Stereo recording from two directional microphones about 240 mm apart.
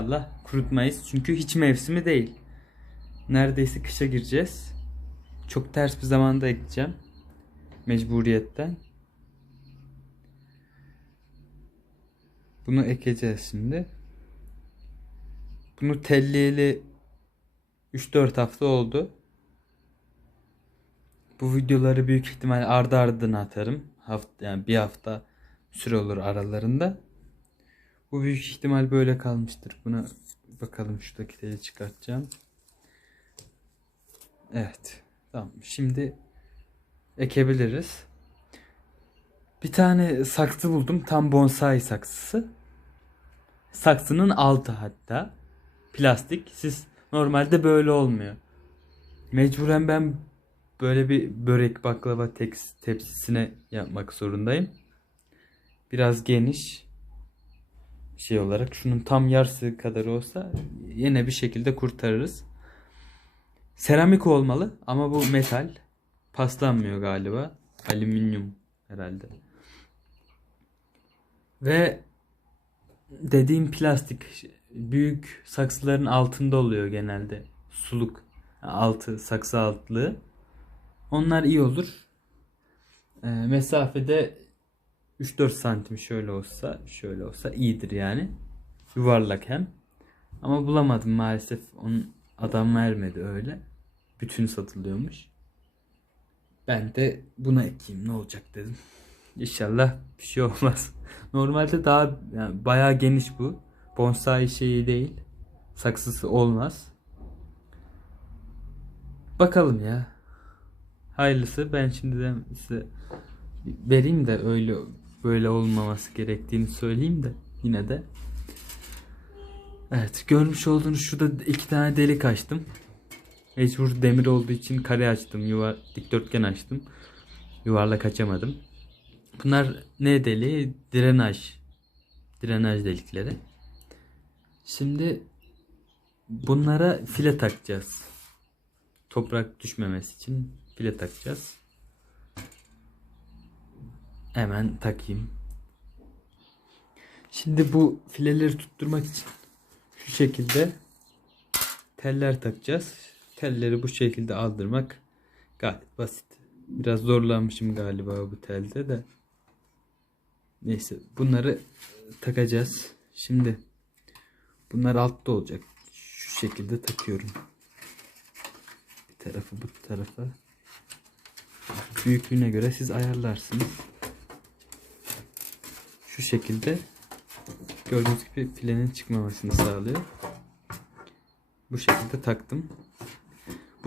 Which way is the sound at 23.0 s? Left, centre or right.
Centre.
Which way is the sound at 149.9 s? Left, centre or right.
Centre.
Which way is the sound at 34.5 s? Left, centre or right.
Centre.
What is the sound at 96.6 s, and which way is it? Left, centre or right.
Speech, right.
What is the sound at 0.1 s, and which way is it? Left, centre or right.
Speech, centre.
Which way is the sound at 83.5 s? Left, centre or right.
Right.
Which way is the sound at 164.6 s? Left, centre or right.
Centre.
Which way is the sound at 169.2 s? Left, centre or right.
Centre.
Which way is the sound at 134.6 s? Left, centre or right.
Right.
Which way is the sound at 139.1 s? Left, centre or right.
Centre.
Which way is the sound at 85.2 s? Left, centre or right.
Centre.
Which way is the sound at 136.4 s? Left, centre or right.
Centre.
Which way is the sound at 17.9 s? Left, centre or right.
Centre.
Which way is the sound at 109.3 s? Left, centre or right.
Centre.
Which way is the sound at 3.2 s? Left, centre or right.
Centre.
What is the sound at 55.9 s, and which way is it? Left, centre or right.
Speech, centre.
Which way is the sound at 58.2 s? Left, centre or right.
Centre.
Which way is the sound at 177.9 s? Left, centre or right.
Centre.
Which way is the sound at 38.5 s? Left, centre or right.
Centre.